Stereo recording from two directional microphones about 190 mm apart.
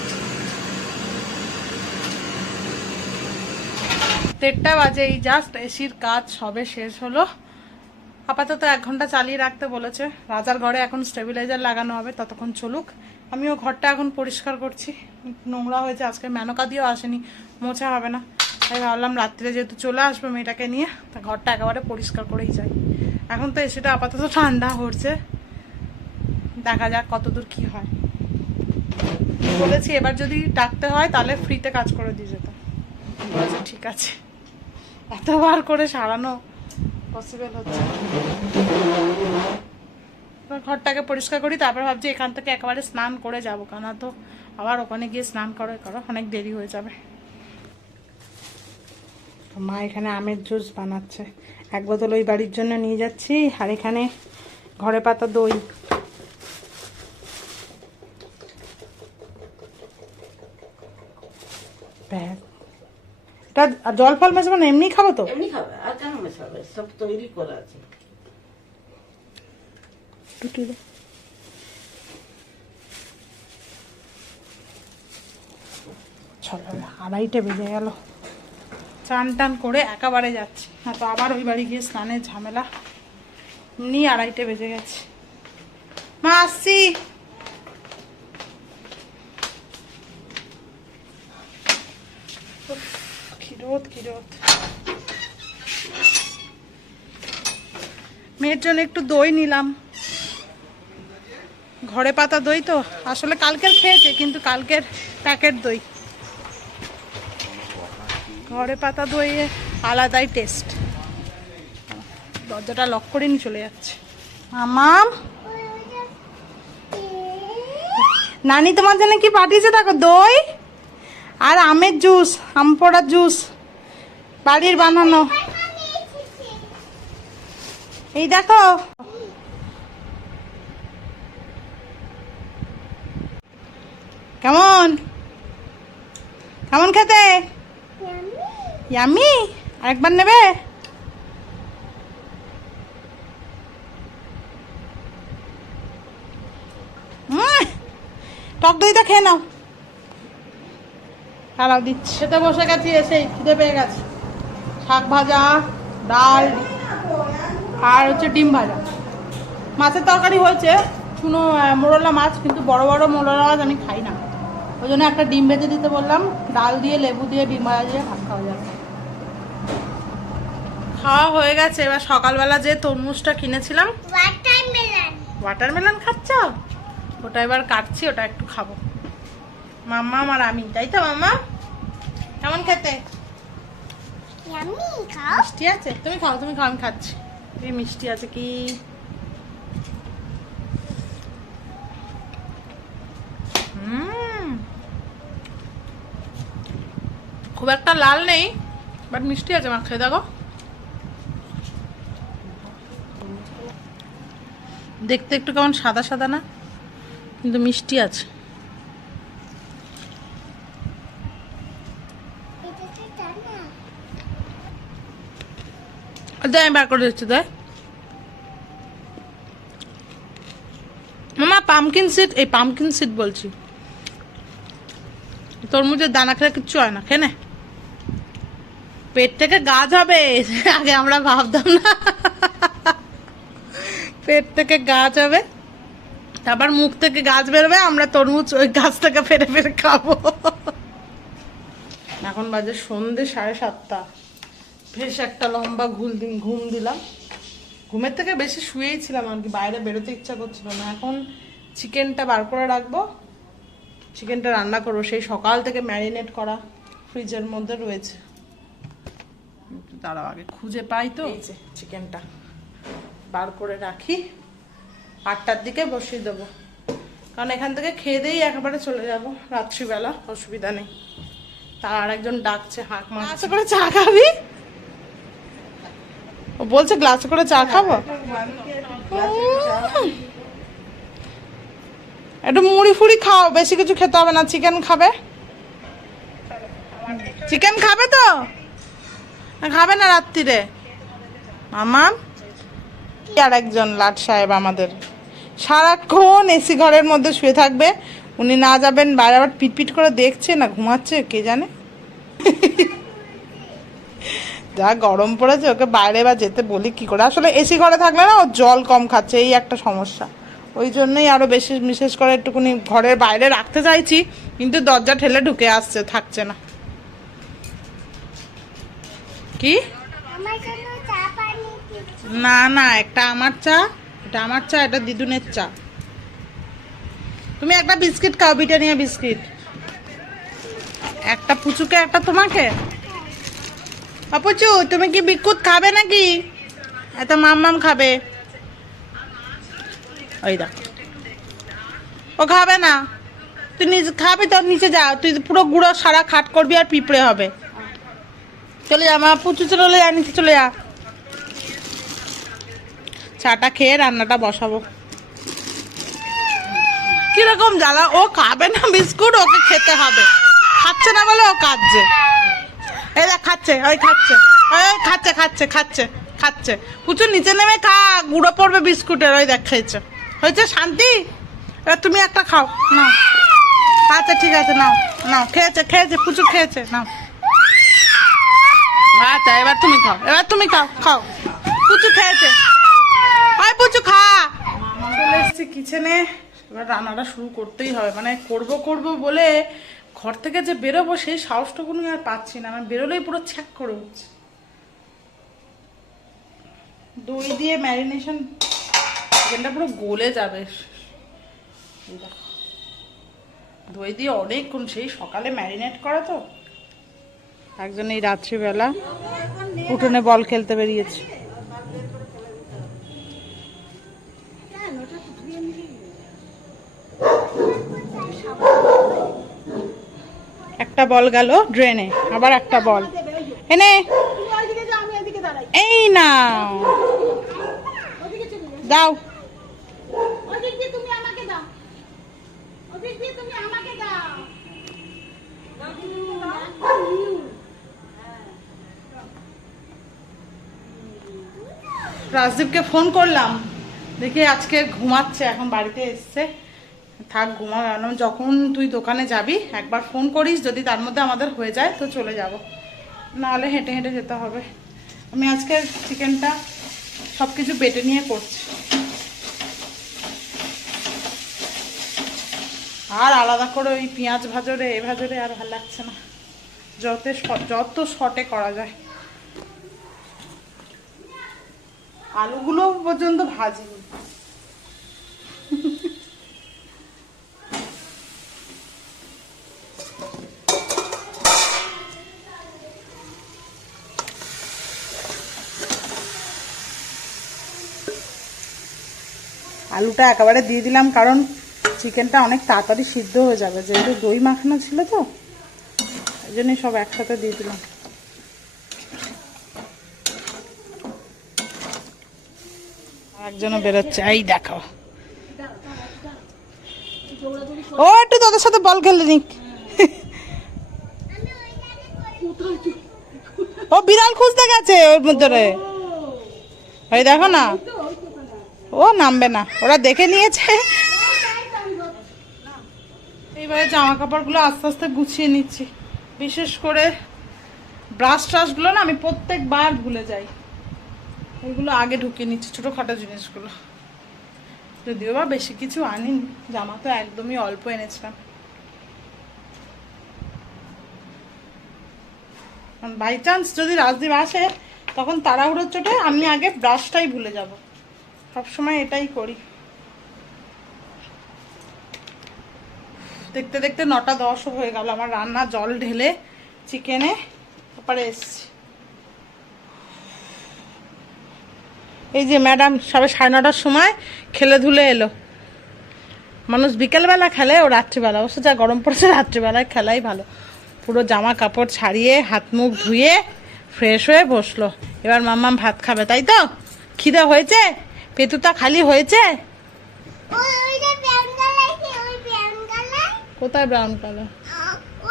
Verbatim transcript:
দেড়টা বাজে, এই জাস্ট এসির কাজ সবে শেষ হলো। আপাতত এক ঘন্টা চালিয়ে রাখতে বলেছে। রাজার ঘরে এখন স্টেবিলাইজার লাগানো হবে, ততক্ষণ চলুক। আমিও ঘরটা এখন পরিষ্কার করছি, নোংরা হয়েছে। আজকে মেনকা দিয়েও আসেনি, মোছা হবে না, তাই ভাবলাম রাত্রে যেহেতু চলে আসবে মেয়েটাকে নিয়ে, তা ঘরটা একেবারে পরিষ্কার করেই যাই। এখন তো এসিটা আপাতত ঠান্ডা হচ্ছে, দেখা যাক কতদূর কি হয়। বলেছি এবার যদি ডাকতে হয় তাহলে ফ্রিতে কাজ করে দিয়ে যেত। বলেছে ঠিক আছে, এতবার করে সারানো পসিবল হচ্ছে। ঘরটাকে পরিষ্কার করি, তারপর ভাবছি এখান থেকে একেবারে স্নান করে যাবো, কেন তো আবার ওখানে গিয়ে স্নান করে করো অনেক দেরি হয়ে যাবে। মা এখানে আমের জুস বানাচ্ছে, এক বোতল ওই বাড়ির জন্য নিয়ে যাচ্ছি, আর এখানে ঘরে পাতা দই। জল ফল মেশাবো না, এমনি খাবো তো? এমনি খাবে, আর কেন মেশাবে? সব তৈরি করা আছে। চলো, আড়াইটে বেজে গেল। চান টান করে একেবারে যাচ্ছি, না তো আবার ওই বাড়ি গিয়ে স্নানের ঝামেলা। এমনি আড়াইটে বেজে গেছে। মা আসছি। রোদ কি রোদ। মেয়ের জন্য একটু দই নিলাম, ঘরে পাতা দই তো। আসলে কালকের খেয়েছে, কিন্তু কালকের প্যাকেট দই। ঘরে পাতা দই আলাদাই টেস্ট। দরজাটা লক করে নিয়ে চলে যাচ্ছে। মামাম, নানি তোমার জন্য কি পাঠিয়েছে দেখো, দই আর আমের জুস, আম পোড়ার জুস, বাড়ির বানানো। এই দেখো, কেমন কেমন খেতে? ইয়ামি। আরেকবার নেবে? টক দই তো খেয়ে নাও। তারাও দিচ্ছি। খেতে বসে গেছি, এসেই খিদে পেয়ে গেছে। শাক ভাজা, ডাল আর হচ্ছে ডিম ভাজা। মাছের তরকারি হয়েছে, শুনো মোরলা মাছ, কিন্তু বড় বড় মোরলা মাছ আমি খাই না, ওই জন্য একটা ডিম ভেজে দিতে বললাম। ডাল দিয়ে লেবু দিয়ে ডিম ভাজা দিয়ে ভাত খাওয়া যাবে। খাওয়া হয়ে গেছে। এবার সকালবেলা যে তরমুজটা কিনেছিলাম, ওয়াটারমেলন খাচ্ছ, ওটা এবার কাটছি, ওটা একটু খাবো মাম্মা আর আমি, তাই তো মাম্মা? কেমন খেতে? মিষ্টি আছে? তুমি খাও, তুমি খাও, আমি খাচ্ছি। মিষ্টি আছে কি? খুব একটা লাল নেই, বাট মিষ্টি আছে। মা খেয়ে দেখো। দেখতে একটু কেমন সাদা সাদা না, কিন্তু মিষ্টি আছে। আমি বার করে দিচ্ছি। দেখ মামা, পামকিন সিড, এই পামকিন সিড বলছি, তরমুজের দানা খেলে কিচ্ছু হয় না, খেয়ে নে, পেট থেকে গাছ হবে। আগে আমরা ভাবতাম না, পেট থেকে গাছ হবে, তারপর মুখ থেকে গাছ বেরোবে, আমরা তরমুজ ওই গাছ থেকে ফেরে ফেরে খাবো। এখন বাজে সন্ধ্যে সাড়ে সাতটা। বেশ একটা লম্বা ঘুম ঘুম দিলাম। ঘুমের থেকে বেশি শুয়েই ছিলাম আর কি, বাইরে বেরোতে ইচ্ছা করছিল না। এখন চিকেনটা বার করে রাখবো, চিকেনটা রান্না করবো। সেই সকাল থেকে ম্যারিনেট করা ফ্রিজের মধ্যে রয়েছে, তারাও আগে খুঁজে পাই তো। এই যে চিকেনটা বার করে রাখি, আটটার দিকে বসিয়ে দেবো, কারণ এখান থেকে খেয়ে দিয়েই একেবারে চলে যাব রাত্রিবেলা, অসুবিধা নেই। তার আরেকজন ডাকছে, হাঁক মাছ করে চা খাবি, ও বলছে গ্লাসে করে চা খাবো। একটু মুড়ি ফুড়ি খাও, বেশি কিছু খেতে হবে না। চিকেন খাবে? চিকেন খাবে তো? খাবে না রাত্রিরে? আমার আর একজন লাট সাহেব আমাদের সারাক্ষণ এসি ঘরের মধ্যে শুয়ে থাকবে, উনি না যাবেন বাইরে, আবার পিটপিট করে দেখছে না ঘুমাচ্ছে, কে জানে। যা গরম পড়েছে, ওকে বাইরে বা যেতে বলি কি করে। আসলে এসি ঘরে থাকলে না ও জল কম খাচ্ছে, এই একটা সমস্যা। ওই জন্যই আরও বেশি বিশেষ করে একটুখানি ঘরের বাইরে রাখতে চাইছি, কিন্তু দরজা ঠেলে ঢুকে আসছে, থাকছে না। কি না না, একটা আমার চা, এটা আমার চা, এটা দিদুনের চা। তুমি একটা বিস্কিট খাও, ব্রিটানিয়া বিস্কিট, একটা পুচুকে একটা তোমাকে। পুচু তুমি কি বিস্কুট খাবে নাকি? এটা মাম্মাম খাবে। ওই দেখো ও খাবে না, তুই নিজে খাবি তো নিচে যা, তুই পুরো গুঁড়ো সারা খাট করবি আর পিঁপড়ে হবে। চলে যা আমার পুচু, চলে যা নিচে, চলে যা। চাটা খেয়ে রান্নাটা বসাবো। কিরকম জ্বালা, ও খাবে না বিস্কুট, ওকে খেতে হবে। খাচ্ছে না বলে ও কাঁদছে। এই দেখ খাচ্ছে, ওই খাচ্ছে, ওই খাচ্ছে খাচ্ছে খাচ্ছে খাচ্ছে। পুচু নিচে নেমে খা, গুঁড়ো পড়বে বিস্কুটের। ওই দেখ খেয়েছে, হয়েছে শান্তি। এবার তুমি একটা খাও না। আচ্ছা ঠিক আছে, নাও নাও, খেয়েছে খেয়েছে পুচু খেয়েছে, নাও। আচ্ছা এবার তুমি খাও, এবার তুমি খাও, খাও। পুচু খেয়েছে, ওই পুচু খা। চলে এসছি কিচেনে, এবার রান্নাটা শুরু করতেই হবে। মানে করব করব বলে ঘর থেকে যে বেরোবো সেই সাহসটুকুনি আর পাচ্ছি না। মানে বেরোলেই পুরো ছ্যাক করে উঠছে। দই দিয়ে ম্যারিনেশন, চিকেনটা পুরো গলে যাবে। দই দিয়ে অনেকক্ষণ, সেই সকালে ম্যারিনেট করা তো। একজন এই রাত্রিবেলা উঠোনে বল খেলতে বেরিয়েছে। একটা বল গেল ড্রেনে, আবার একটা বল এনে, এই না দাও। রাজদীপকে ফোন করলাম, দেখি আজকে ঘুমাচ্ছে, এখন বাড়িতে এসছে। থাক ঘুমাবে, যখন তুই দোকানে যাবি একবার ফোন করিস, যদি তার মধ্যে আমাদের হয়ে যায় তো চলে যাব, নাহলে হেঁটে হেঁটে যেতে হবে। আমি আজকে চিকেনটা সব কিছু বেটে নিয়ে করছি, আর আলাদা করে ওই পেঁয়াজ ভাজরে এ ভাজরে আর ভালো লাগছে না। যত যত শর্টে করা যায়। আলুগুলো পর্যন্ত ভাজি। আলুটা একেবারে দিয়ে দিলাম, কারণ চিকেনটা অনেক তাড়াতাড়ি সিদ্ধ হয়ে যাবে, যেহেতু দই মাখানো ছিল তো, এই জন্যই সব একসাথে দিয়ে দিলাম। একজনও বেরোচ্ছে, এই দেখো। ও একটু তাদের সাথে বল খেলে নিক। ও বিড়াল খুঁজতে গেছে ওর মধ্যে, এই দেখো না, ও নামবে না, ওরা দেখে নিয়েছে। এইবারে জামা কাপড়গুলো আস্তে আস্তে গুছিয়ে নিচ্ছি। বিশেষ করে ব্রাশ ট্রাশগুলো না আমি প্রত্যেকবার ভুলে যাই, এইগুলো আগে ঢুকিয়ে নিচ্ছি, ছোটোখাটো জিনিসগুলো। যদিও বা বেশি কিছু আনিনি, জামা তো একদমই অল্প এনেছিলাম। বাই চান্স যদি রাজদীপ আসে তখন তাড়াহুড়োর চোটে আমি আগে ব্রাশটাই ভুলে যাব, সবসময় এটাই করি। দেখতে দেখতে নটা দশও হয়ে গেল আমার রান্না জল ঢেলে চিকেনে তারপরে এসছি। এই যে ম্যাডাম সবে সাড়ে নটার সময় খেলে ধুলে এলো। মানুষ বিকেলবেলা খেলে, ও রাত্রিবেলা, অবশ্য যা গরম পড়েছে রাত্রিবেলায় খেলাই ভালো। পুরো জামা কাপড় ছাড়িয়ে হাত মুখ ধুয়ে ফ্রেশ হয়ে বসলো। এবার মাম্মাম ভাত খাবে, তাই তো? খিদে হয়েছে? পেটুটা খালি হয়েছে? কোথায় ব্রাউন কালার?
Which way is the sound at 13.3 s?
15° right (ahead or behind).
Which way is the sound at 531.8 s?
10° right (ahead or behind).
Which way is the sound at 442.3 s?
Centre (ahead or behind).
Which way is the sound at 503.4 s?
Centre (ahead or behind).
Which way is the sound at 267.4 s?
5° right (ahead or behind).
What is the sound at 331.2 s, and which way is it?
A woman's voice, 5° right (ahead or behind).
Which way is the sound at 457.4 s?
5° right (ahead or behind).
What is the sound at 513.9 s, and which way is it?
Speech, centre (ahead or behind).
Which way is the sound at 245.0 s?
10° right (ahead or behind).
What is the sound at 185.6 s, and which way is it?
A woman's voice, 30° left (ahead or behind).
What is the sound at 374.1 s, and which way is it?
Speech, 15° right (ahead or behind).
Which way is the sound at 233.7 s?
20° right (ahead or behind).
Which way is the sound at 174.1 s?
60° right (ahead or behind).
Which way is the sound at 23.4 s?
10° right (ahead or behind).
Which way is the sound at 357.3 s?
10° right (ahead or behind).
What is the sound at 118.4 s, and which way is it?
A woman's voice, 5° right (ahead or behind).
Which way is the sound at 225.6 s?
Centre (ahead or behind).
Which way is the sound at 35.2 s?
10° right (ahead or behind).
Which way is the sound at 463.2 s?
Centre (ahead or behind).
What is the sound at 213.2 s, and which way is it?
A child's voice, 65° right (ahead or behind).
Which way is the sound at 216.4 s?
Centre (ahead or behind).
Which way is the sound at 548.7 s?
5° right (ahead or behind).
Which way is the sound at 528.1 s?
5° right (ahead or behind).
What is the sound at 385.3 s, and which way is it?
A woman's voice, 10° right (ahead or behind).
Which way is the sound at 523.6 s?
5° right (ahead or behind).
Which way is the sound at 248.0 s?
5° right (ahead or behind).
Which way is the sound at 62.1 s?
5° left (ahead or behind).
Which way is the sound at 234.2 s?
10° right (ahead or behind).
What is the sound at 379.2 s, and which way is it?
A woman's voice, 5° right (ahead or behind).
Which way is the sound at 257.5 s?
20° right (ahead or behind).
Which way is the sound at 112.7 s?
5° right (ahead or behind).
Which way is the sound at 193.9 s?
15° right (ahead or behind).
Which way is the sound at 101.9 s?
Centre (ahead or behind).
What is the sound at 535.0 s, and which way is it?
A woman's voice, 5° right (ahead or behind).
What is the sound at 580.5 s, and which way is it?
Child singing, 20° right (ahead or behind).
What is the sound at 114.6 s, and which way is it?
Speech, 5° left (ahead or behind).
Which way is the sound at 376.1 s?
Centre (ahead or behind).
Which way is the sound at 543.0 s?
5° right (ahead or behind).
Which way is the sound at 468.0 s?
5° right (ahead or behind).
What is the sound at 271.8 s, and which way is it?
A woman's voice, 5° right (ahead or behind).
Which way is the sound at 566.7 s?
10° right (ahead or behind).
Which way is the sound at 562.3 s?
10° right (ahead or behind).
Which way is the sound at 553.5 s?
Centre (ahead or behind).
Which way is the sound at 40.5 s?
5° right (ahead or behind).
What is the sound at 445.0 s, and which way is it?
A woman's voice, centre (ahead or behind).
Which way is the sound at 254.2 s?
10° right (ahead or behind).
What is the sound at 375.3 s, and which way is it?
A woman's voice, 15° right (ahead or behind).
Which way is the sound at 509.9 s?
15° right (ahead or behind).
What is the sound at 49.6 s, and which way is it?
Speech, 5° left (ahead or behind).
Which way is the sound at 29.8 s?
5° right (ahead or behind).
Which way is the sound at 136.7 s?
5° right (ahead or behind).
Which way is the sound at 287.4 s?
Centre (ahead or behind).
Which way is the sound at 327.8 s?
20° right (ahead or behind).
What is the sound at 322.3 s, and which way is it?
A woman's voice, 10° right (ahead or behind).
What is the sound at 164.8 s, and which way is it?
A woman's voice, 5° right (ahead or behind).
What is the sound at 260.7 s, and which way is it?
A woman's voice, 5° right (ahead or behind).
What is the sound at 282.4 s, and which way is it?
A woman's voice, 5° right (ahead or behind).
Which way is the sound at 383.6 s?
Centre (ahead or behind).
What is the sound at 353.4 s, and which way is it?
A woman's voice, centre (ahead or behind).